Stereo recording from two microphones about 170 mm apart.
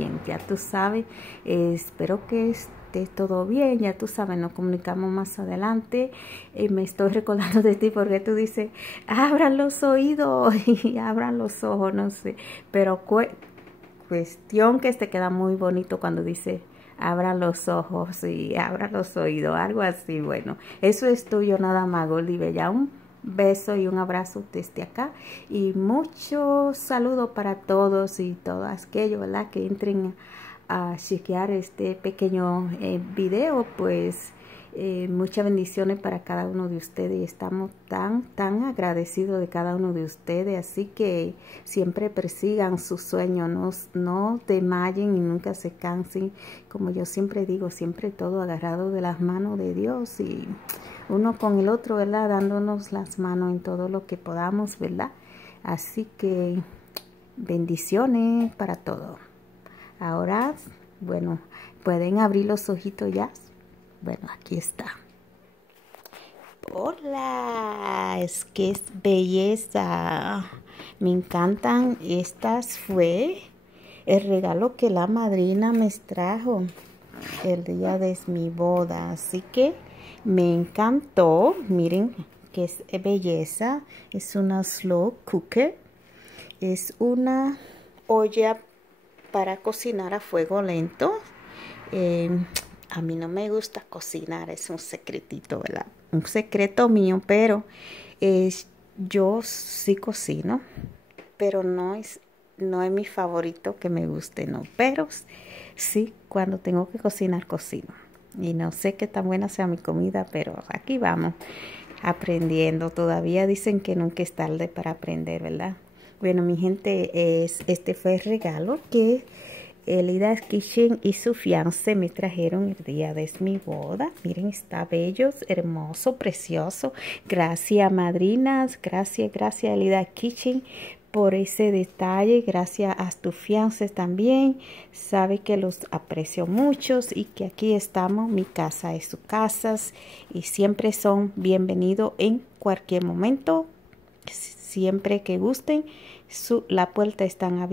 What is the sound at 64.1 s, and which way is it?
Speech, 25° left (ahead or behind).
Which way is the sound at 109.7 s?
20° right (ahead or behind).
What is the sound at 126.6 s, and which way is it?
A woman's voice, 5° right (ahead or behind).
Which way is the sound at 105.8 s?
5° left (ahead or behind).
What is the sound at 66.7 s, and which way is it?
A woman's voice, centre (ahead or behind).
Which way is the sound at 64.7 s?
5° left (ahead or behind).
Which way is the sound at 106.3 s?
Centre (ahead or behind).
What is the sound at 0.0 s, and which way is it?
Speech, 10° left (ahead or behind).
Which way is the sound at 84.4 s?
10° right (ahead or behind).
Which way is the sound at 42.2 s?
20° left (ahead or behind).